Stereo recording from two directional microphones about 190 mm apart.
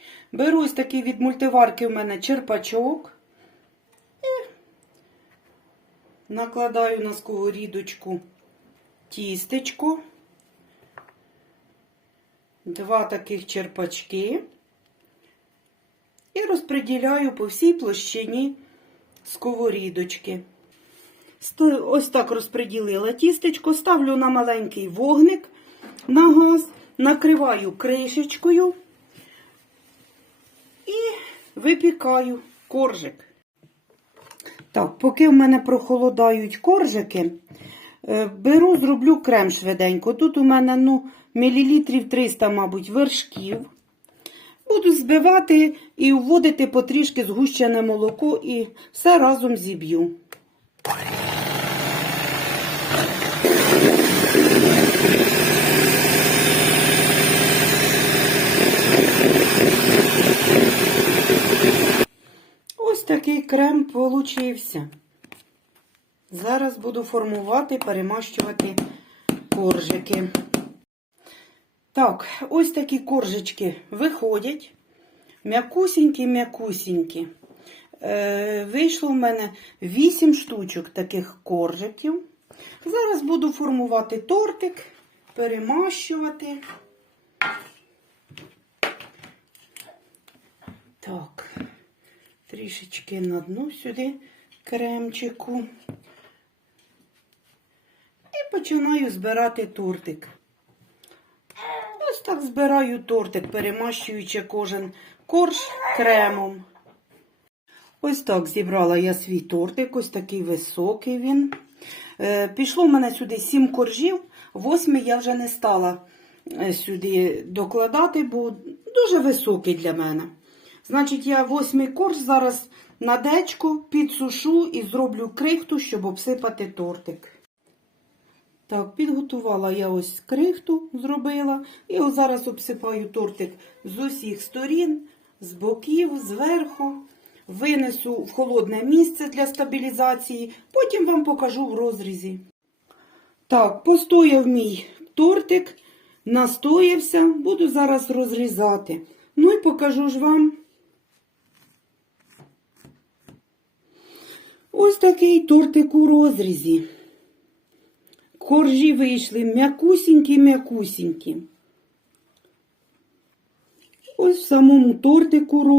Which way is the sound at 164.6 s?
35° right (ahead or behind).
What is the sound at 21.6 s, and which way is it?
Speech, 40° right (ahead or behind).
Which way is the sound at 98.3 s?
50° right (ahead or behind).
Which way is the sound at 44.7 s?
45° right (ahead or behind).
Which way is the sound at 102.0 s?
35° right (ahead or behind).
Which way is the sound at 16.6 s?
35° right (ahead or behind).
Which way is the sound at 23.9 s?
35° right (ahead or behind).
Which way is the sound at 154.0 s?
25° right (ahead or behind).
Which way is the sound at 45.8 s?
25° right (ahead or behind).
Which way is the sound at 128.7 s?
35° right (ahead or behind).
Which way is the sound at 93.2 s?
45° right (ahead or behind).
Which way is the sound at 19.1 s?
35° right (ahead or behind).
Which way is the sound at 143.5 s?
30° right (ahead or behind).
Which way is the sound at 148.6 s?
45° right (ahead or behind).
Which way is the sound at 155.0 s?
30° right (ahead or behind).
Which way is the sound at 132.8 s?
50° right (ahead or behind).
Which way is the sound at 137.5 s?
45° right (ahead or behind).